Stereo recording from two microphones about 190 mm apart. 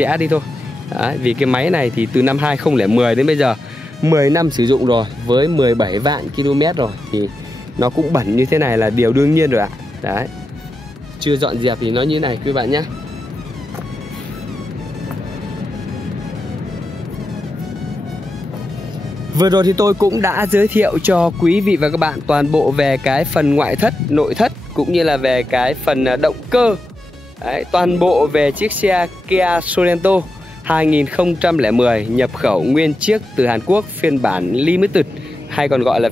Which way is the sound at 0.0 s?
5° right (ahead or behind).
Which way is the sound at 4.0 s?
15° right (ahead or behind).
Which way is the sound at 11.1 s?
25° right (ahead or behind).